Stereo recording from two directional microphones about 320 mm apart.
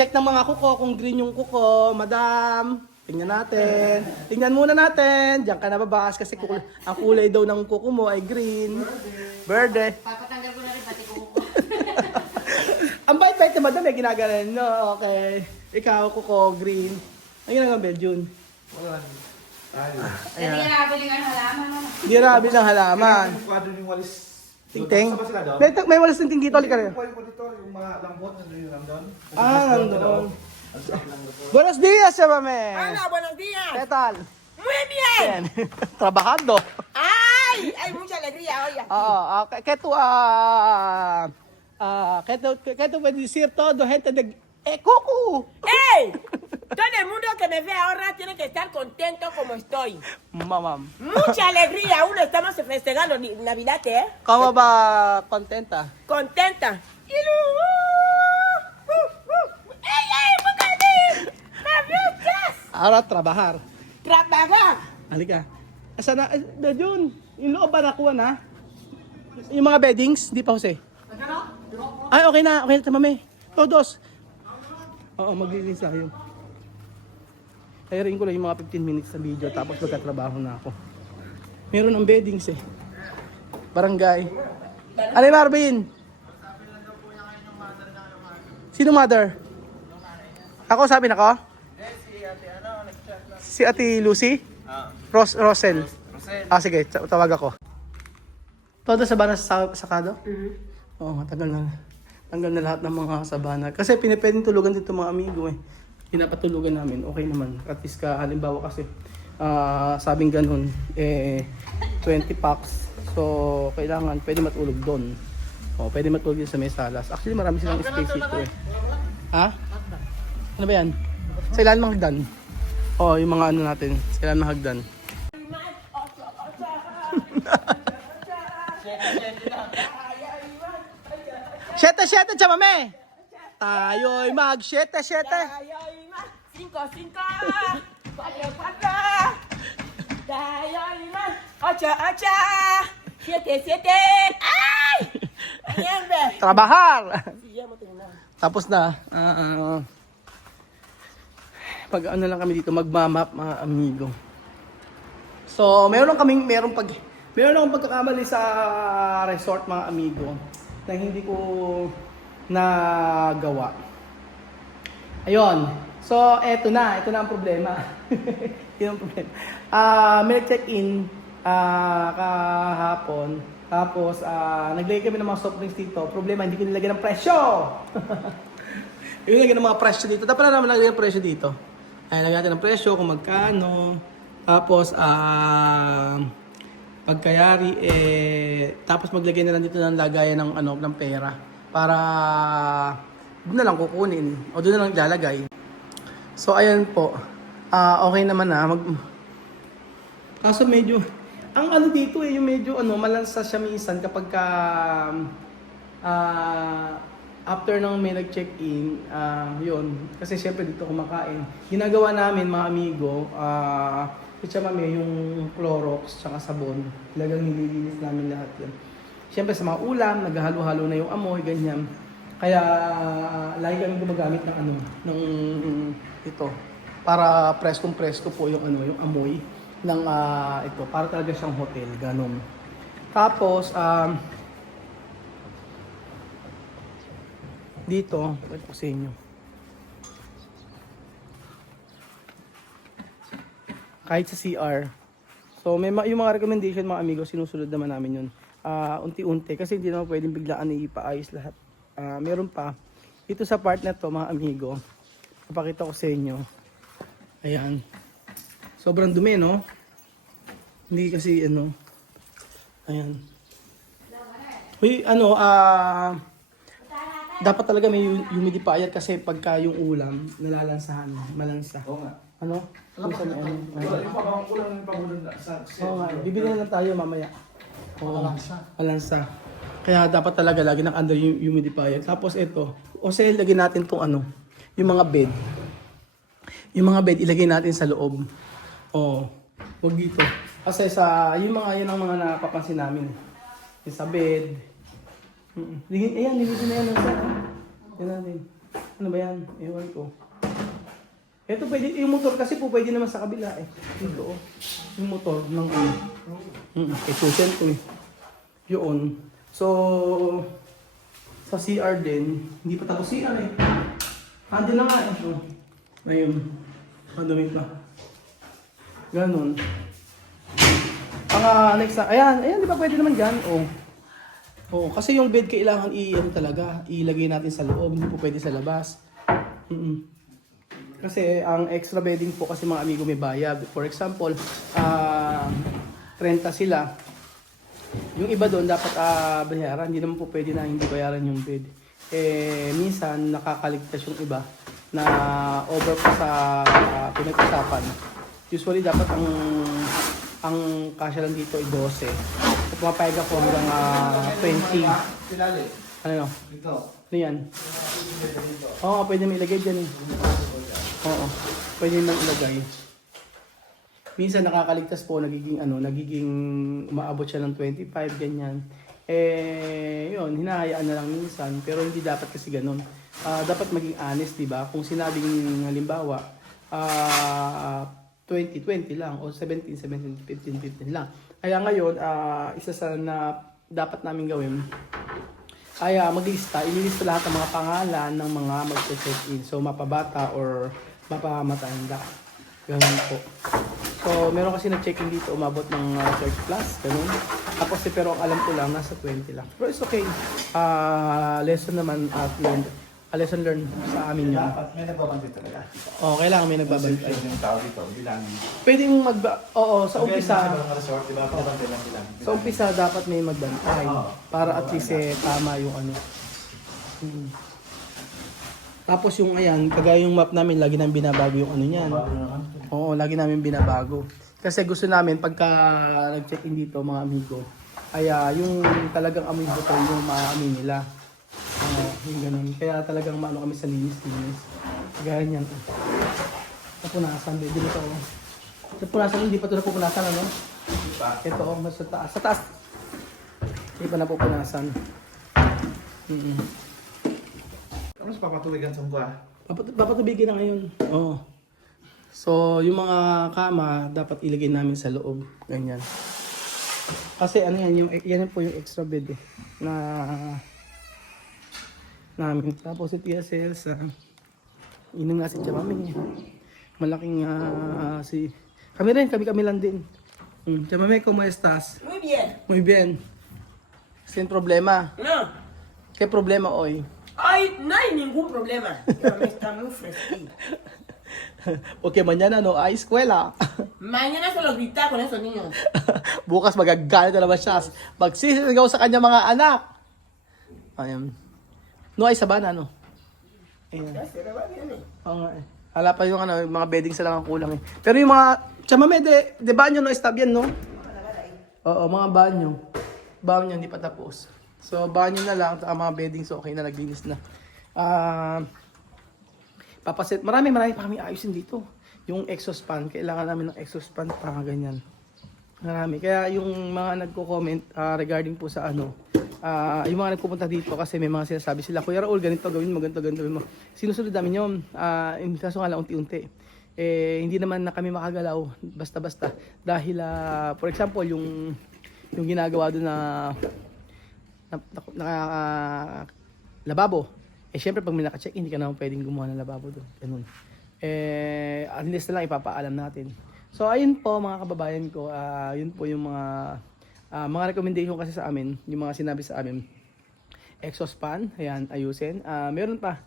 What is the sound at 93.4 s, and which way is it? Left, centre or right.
Speech, centre.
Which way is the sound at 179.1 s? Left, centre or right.
Right.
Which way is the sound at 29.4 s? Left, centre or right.
Right.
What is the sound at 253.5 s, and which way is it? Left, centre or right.
Speech, centre.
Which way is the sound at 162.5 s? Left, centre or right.
Centre.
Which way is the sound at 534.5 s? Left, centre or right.
Centre.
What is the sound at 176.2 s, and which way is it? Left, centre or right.
A man's voice, centre.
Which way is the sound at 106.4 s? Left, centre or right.
Centre.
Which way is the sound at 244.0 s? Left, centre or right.
Centre.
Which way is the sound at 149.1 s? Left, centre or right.
Right.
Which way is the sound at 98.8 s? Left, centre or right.
Centre.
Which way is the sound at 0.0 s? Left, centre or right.
Centre.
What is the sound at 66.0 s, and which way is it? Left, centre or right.
A man's voice, right.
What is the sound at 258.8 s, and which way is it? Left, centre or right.
Speech, right.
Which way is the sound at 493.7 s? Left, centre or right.
Right.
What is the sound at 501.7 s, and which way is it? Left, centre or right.
Mantra, left.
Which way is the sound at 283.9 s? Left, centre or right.
Centre.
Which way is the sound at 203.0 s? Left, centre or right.
Centre.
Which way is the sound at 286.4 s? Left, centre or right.
Centre.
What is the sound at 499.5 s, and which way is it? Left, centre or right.
Speech, centre.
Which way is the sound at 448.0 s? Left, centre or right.
Right.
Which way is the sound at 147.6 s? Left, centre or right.
Centre.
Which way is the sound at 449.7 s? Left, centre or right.
Right.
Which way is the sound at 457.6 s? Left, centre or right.
Right.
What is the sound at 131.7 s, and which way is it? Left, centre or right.
Speech, centre.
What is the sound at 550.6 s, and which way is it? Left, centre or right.
A man's voice, centre.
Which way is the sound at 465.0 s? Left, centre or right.
Centre.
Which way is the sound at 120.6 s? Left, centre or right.
Centre.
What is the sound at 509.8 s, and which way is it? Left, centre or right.
Speech, centre.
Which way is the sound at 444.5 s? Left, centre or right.
Centre.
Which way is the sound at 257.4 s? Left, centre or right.
Right.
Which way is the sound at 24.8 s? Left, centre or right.
Centre.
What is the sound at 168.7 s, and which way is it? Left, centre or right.
A man's voice, centre.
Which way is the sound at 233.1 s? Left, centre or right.
Centre.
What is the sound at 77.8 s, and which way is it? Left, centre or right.
A man's voice, centre.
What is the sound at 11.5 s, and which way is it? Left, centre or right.
Laughter, centre.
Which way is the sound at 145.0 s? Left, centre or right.
Centre.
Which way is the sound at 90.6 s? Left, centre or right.
Centre.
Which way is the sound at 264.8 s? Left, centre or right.
Right.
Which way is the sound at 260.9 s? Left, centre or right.
Right.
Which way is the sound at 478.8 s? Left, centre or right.
Centre.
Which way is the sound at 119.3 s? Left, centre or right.
Right.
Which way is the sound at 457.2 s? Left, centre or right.
Centre.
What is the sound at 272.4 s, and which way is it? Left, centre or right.
Speech, centre.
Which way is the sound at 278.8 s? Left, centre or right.
Centre.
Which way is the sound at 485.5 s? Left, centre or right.
Centre.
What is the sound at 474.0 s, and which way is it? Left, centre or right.
Speech, centre.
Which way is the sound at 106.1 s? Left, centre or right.
Right.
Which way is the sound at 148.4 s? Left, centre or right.
Centre.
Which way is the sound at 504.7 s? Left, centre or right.
Centre.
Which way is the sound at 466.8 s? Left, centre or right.
Centre.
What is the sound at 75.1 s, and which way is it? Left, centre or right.
A man's voice, right.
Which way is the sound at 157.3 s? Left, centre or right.
Right.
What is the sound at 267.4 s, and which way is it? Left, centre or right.
Speech, centre.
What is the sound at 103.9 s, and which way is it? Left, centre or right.
Speech, centre.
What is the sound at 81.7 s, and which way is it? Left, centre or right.
A man's voice, right.